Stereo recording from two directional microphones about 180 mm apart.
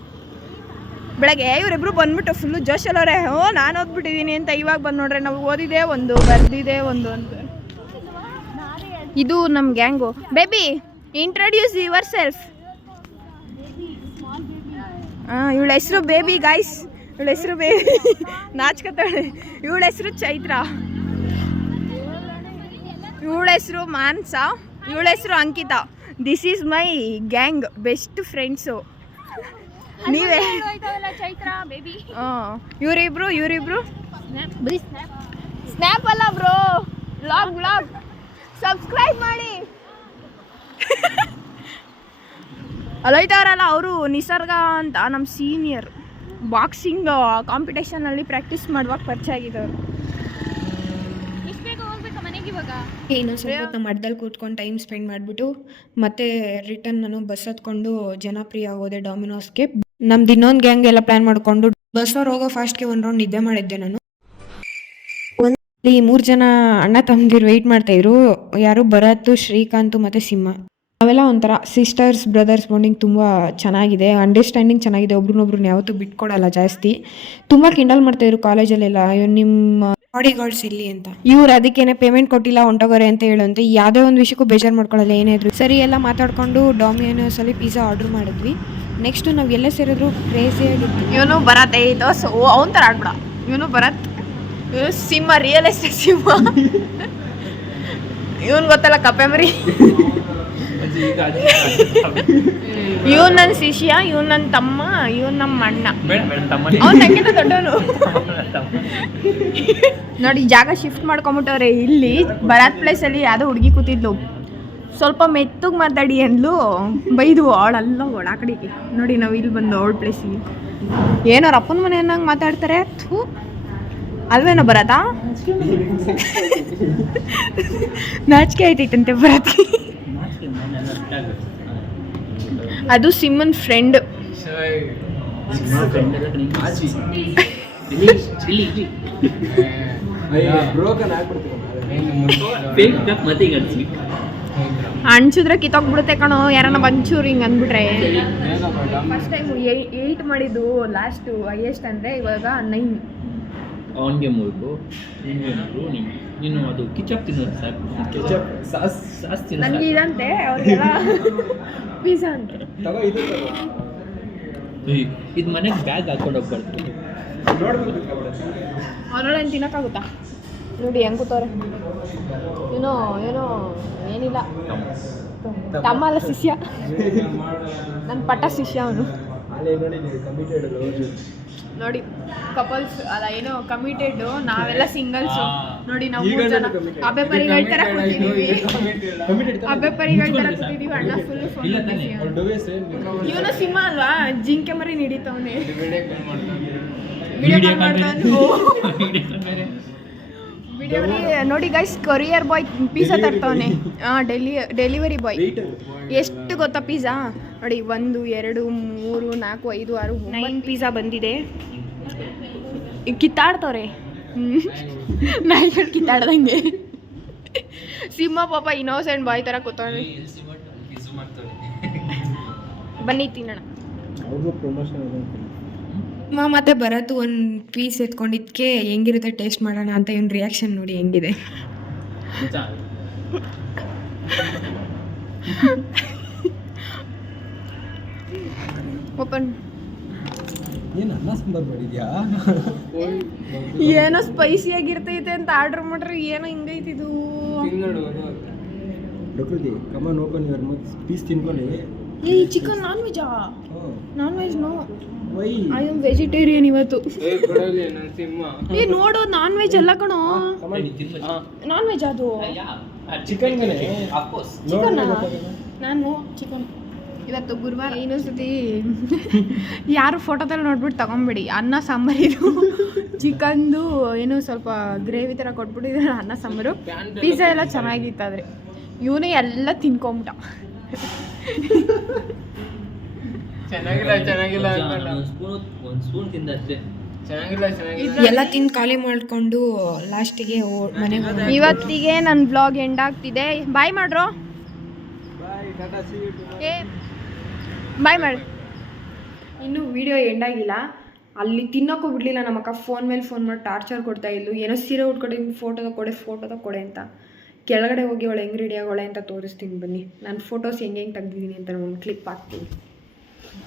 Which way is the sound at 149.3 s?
20° right (ahead or behind).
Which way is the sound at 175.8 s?
5° left (ahead or behind).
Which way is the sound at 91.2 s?
5° left (ahead or behind).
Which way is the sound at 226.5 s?
55° left (ahead or behind).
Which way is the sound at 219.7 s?
20° right (ahead or behind).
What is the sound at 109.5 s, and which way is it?
A woman's voice, 5° left (ahead or behind).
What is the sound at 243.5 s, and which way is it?
A woman's voice, 10° right (ahead or behind).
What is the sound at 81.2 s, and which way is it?
Speech, 50° left (ahead or behind).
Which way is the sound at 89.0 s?
45° left (ahead or behind).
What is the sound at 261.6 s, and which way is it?
A woman's voice, 35° right (ahead or behind).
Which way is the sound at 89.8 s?
45° left (ahead or behind).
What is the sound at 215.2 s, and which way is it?
A woman's voice, 10° right (ahead or behind).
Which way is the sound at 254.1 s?
15° right (ahead or behind).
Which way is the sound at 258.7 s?
25° right (ahead or behind).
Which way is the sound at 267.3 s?
20° right (ahead or behind).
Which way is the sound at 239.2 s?
5° right (ahead or behind).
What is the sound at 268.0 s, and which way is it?
A woman's voice, centre (ahead or behind).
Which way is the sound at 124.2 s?
10° left (ahead or behind).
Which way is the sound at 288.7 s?
50° left (ahead or behind).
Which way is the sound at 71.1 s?
35° left (ahead or behind).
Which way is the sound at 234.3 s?
Centre (ahead or behind).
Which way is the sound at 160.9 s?
25° left (ahead or behind).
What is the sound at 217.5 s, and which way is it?
A woman's voice, 5° right (ahead or behind).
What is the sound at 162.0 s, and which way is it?
A woman's voice, 20° right (ahead or behind).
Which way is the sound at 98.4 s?
5° left (ahead or behind).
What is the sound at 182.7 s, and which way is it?
A woman's voice, 5° left (ahead or behind).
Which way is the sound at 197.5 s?
40° right (ahead or behind).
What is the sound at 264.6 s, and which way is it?
A woman's voice, 35° right (ahead or behind).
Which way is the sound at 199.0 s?
35° right (ahead or behind).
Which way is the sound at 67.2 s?
50° left (ahead or behind).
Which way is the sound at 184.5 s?
10° right (ahead or behind).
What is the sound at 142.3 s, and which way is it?
A woman's voice, 5° right (ahead or behind).